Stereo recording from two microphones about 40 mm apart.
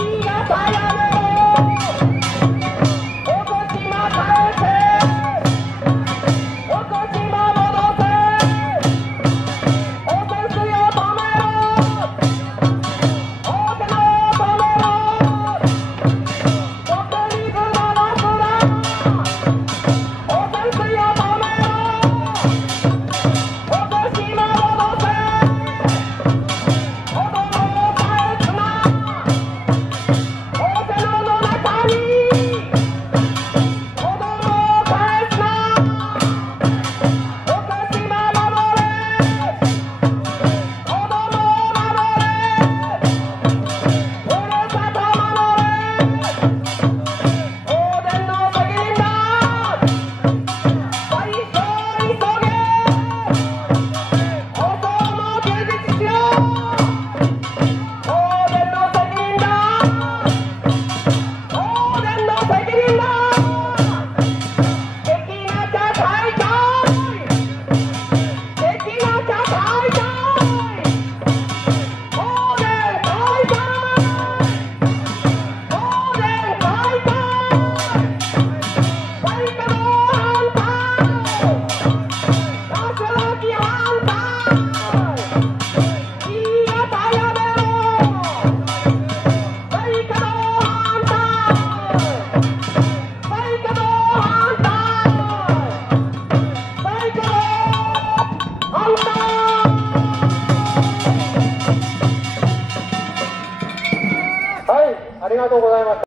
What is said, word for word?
ありがとうございました。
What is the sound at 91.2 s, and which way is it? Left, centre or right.
Music, centre.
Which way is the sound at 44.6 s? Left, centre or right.
Centre.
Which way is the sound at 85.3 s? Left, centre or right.
Right.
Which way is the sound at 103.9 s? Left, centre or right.
Centre.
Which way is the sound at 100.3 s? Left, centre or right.
Right.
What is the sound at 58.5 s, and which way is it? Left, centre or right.
Music, left.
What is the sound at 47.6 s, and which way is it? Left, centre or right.
Music, left.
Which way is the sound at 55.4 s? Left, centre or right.
Left.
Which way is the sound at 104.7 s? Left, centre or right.
Left.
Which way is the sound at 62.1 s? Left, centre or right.
Left.